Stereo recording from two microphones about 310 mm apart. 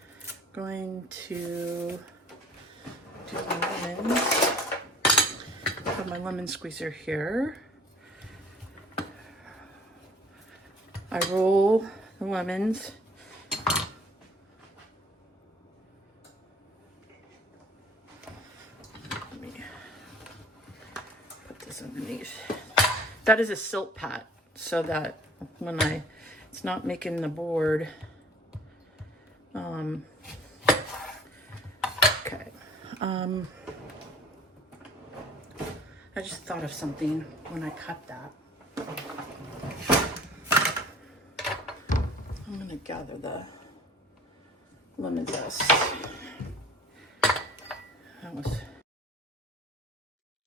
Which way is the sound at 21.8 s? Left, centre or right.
Centre.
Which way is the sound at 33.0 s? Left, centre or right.
Centre.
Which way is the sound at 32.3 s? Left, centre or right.
Centre.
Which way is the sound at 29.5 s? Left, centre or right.
Centre.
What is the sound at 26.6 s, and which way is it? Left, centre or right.
Speech, centre.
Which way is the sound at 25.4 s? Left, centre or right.
Centre.